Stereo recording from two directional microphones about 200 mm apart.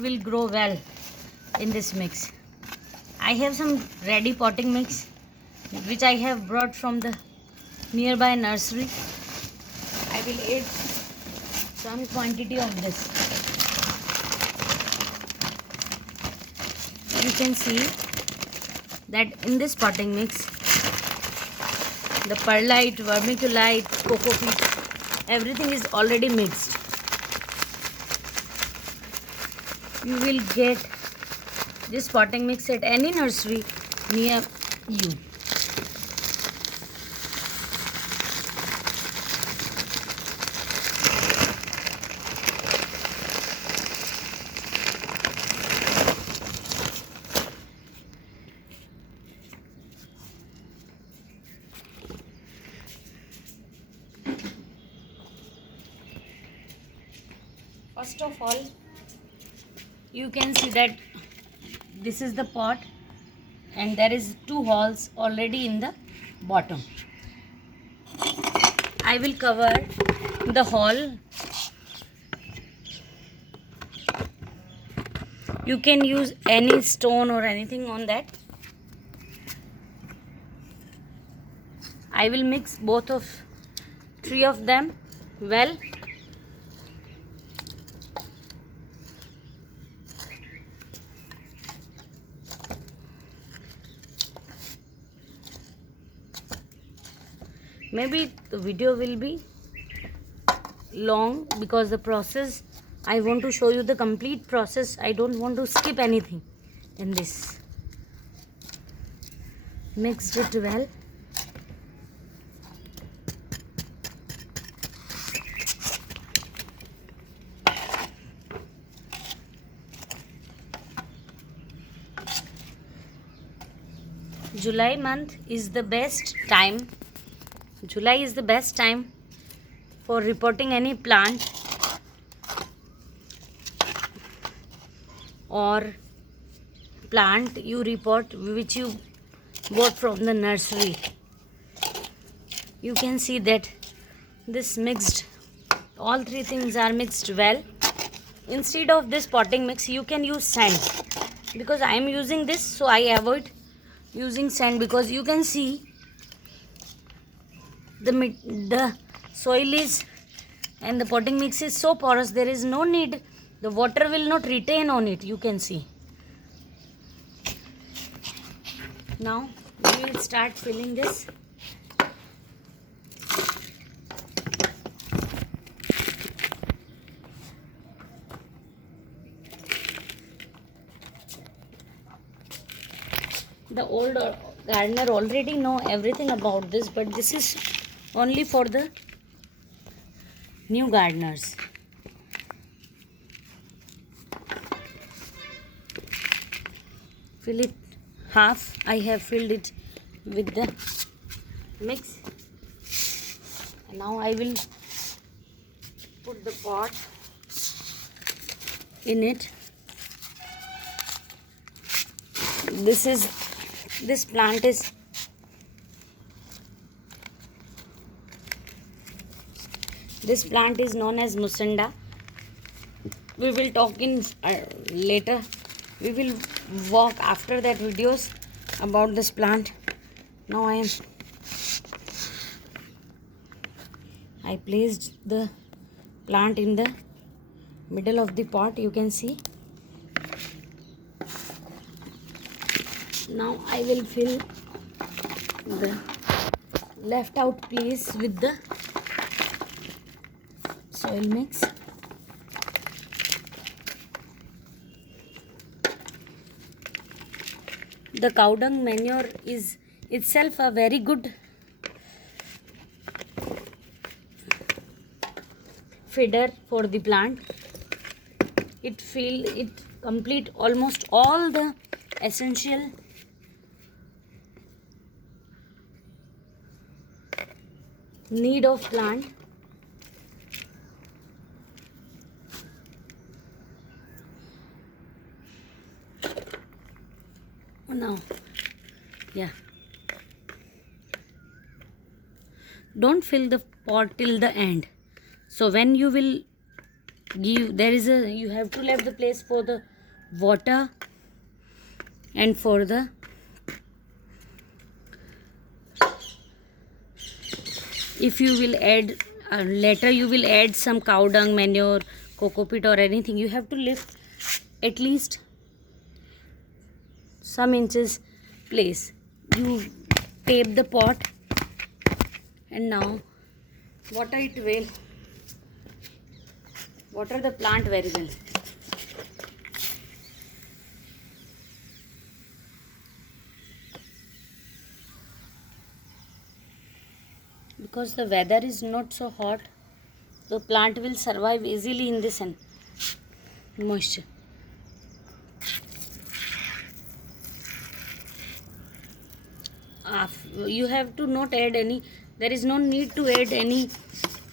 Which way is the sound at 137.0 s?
15° right (ahead or behind).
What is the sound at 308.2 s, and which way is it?
Speech, 60° left (ahead or behind).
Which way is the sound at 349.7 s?
50° left (ahead or behind).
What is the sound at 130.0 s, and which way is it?
Speech, 10° right (ahead or behind).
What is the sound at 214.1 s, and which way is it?
Speech, 45° left (ahead or behind).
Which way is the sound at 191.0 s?
40° left (ahead or behind).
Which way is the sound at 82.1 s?
10° left (ahead or behind).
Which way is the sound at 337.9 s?
40° left (ahead or behind).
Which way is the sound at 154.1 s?
15° right (ahead or behind).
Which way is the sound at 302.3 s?
40° left (ahead or behind).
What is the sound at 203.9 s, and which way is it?
Speech, 15° right (ahead or behind).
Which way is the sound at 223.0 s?
20° left (ahead or behind).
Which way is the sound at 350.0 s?
45° left (ahead or behind).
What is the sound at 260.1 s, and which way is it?
A woman's voice, 50° left (ahead or behind).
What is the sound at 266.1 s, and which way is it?
Speech, 60° left (ahead or behind).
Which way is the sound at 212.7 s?
25° left (ahead or behind).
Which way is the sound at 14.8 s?
30° right (ahead or behind).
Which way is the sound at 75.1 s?
10° left (ahead or behind).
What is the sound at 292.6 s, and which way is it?
Speech, 60° left (ahead or behind).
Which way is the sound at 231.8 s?
50° right (ahead or behind).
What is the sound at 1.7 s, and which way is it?
Speech, centre (ahead or behind).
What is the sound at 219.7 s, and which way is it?
Speech, 45° left (ahead or behind).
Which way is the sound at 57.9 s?
40° right (ahead or behind).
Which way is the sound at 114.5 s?
Centre (ahead or behind).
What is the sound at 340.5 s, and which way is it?
A woman's voice, 30° left (ahead or behind).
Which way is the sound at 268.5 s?
50° left (ahead or behind).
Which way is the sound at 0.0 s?
5° left (ahead or behind).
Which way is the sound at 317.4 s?
15° left (ahead or behind).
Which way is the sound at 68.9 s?
5° right (ahead or behind).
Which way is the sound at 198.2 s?
45° left (ahead or behind).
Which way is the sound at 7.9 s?
5° left (ahead or behind).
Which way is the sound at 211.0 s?
20° left (ahead or behind).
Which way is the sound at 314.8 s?
25° left (ahead or behind).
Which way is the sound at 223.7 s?
40° left (ahead or behind).